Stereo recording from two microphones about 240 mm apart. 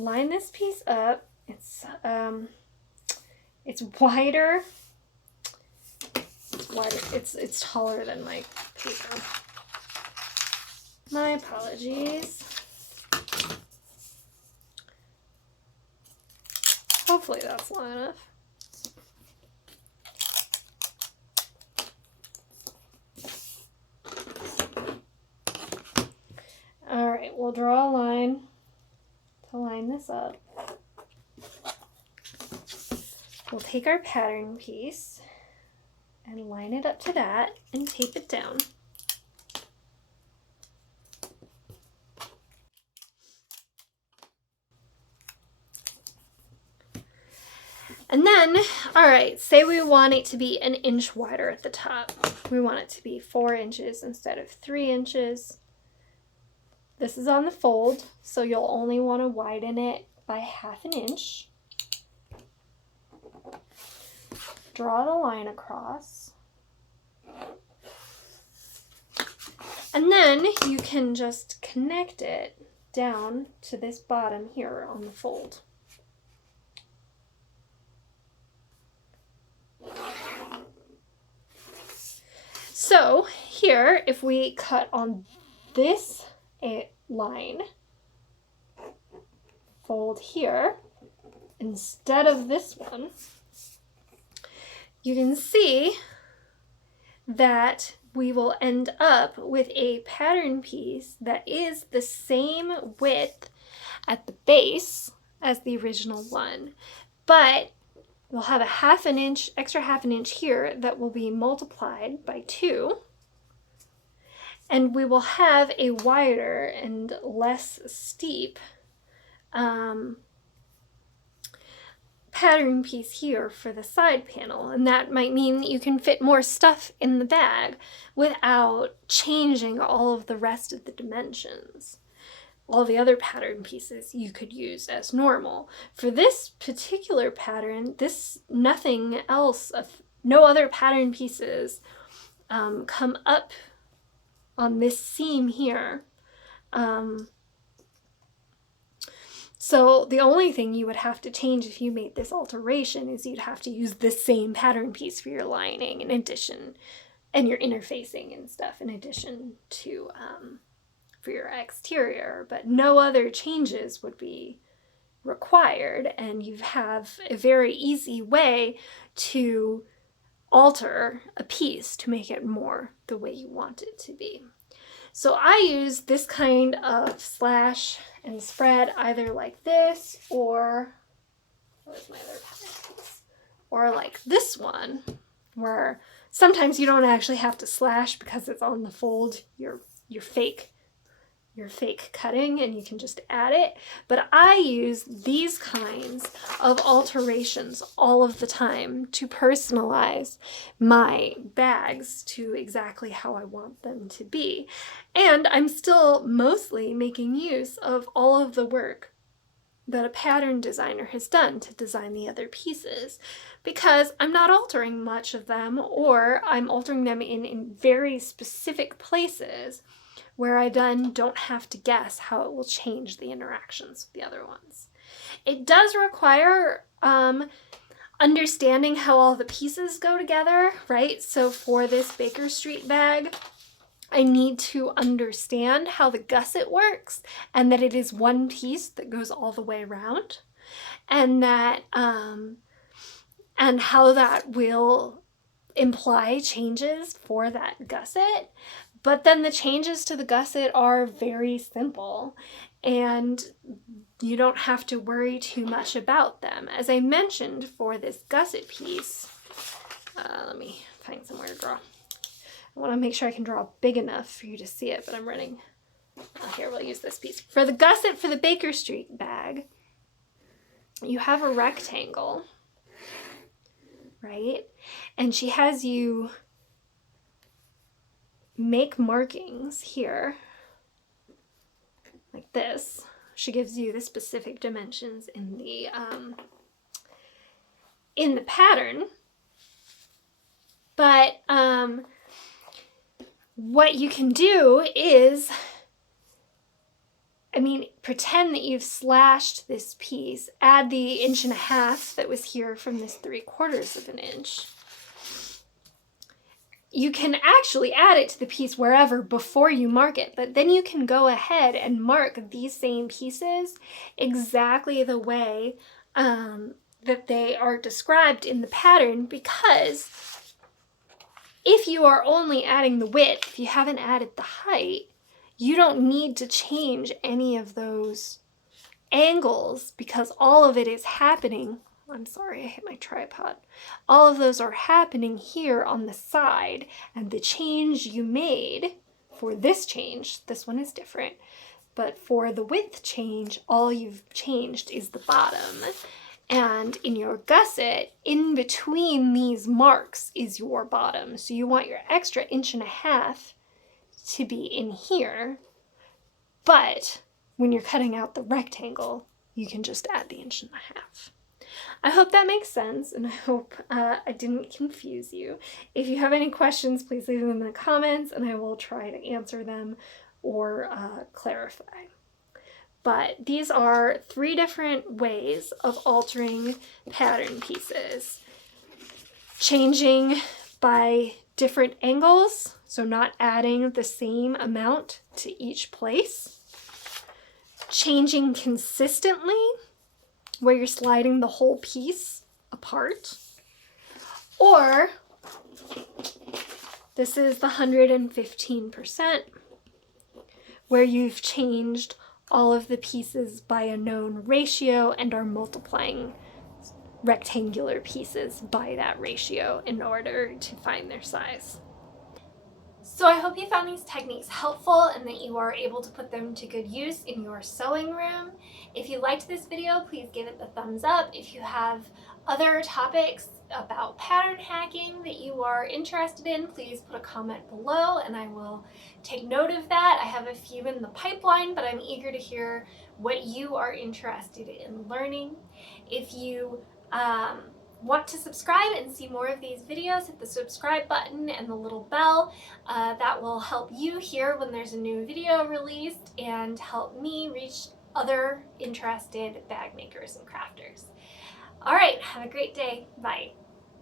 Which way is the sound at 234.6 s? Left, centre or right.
Left.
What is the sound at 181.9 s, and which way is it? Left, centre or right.
Dog, left.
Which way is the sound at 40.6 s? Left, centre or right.
Centre.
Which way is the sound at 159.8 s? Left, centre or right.
Left.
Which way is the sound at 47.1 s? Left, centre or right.
Left.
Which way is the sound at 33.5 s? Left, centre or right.
Left.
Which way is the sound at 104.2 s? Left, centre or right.
Left.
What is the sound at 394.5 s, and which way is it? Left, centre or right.
A child's voice, left.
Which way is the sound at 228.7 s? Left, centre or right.
Left.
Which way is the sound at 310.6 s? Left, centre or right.
Left.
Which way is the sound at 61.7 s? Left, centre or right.
Centre.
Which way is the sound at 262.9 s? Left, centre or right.
Left.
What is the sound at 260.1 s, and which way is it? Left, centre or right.
Speech, left.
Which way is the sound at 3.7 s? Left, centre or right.
Left.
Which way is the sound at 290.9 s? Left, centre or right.
Left.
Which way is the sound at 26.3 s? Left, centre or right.
Left.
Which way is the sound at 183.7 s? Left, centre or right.
Left.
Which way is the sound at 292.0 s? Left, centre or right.
Left.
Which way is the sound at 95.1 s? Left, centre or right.
Left.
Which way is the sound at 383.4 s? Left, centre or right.
Left.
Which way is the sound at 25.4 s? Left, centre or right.
Centre.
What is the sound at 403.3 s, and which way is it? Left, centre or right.
A woman's voice, left.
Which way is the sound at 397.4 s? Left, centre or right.
Left.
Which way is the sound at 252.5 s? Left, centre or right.
Left.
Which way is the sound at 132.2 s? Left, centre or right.
Left.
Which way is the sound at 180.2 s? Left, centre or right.
Left.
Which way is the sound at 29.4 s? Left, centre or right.
Left.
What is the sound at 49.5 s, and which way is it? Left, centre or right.
A woman's voice, left.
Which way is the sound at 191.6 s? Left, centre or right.
Left.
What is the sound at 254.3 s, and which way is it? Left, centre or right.
Speech, left.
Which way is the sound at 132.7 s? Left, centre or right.
Left.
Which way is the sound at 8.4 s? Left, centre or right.
Centre.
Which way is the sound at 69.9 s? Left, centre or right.
Left.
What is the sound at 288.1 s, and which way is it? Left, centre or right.
Speech, left.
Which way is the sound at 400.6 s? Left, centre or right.
Left.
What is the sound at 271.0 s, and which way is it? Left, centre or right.
A woman's voice, left.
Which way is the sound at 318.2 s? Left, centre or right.
Left.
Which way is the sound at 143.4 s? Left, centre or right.
Left.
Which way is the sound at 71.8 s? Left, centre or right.
Left.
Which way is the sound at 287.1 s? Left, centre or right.
Left.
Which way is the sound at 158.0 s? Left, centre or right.
Left.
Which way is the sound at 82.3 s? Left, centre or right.
Left.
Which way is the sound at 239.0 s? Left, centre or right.
Left.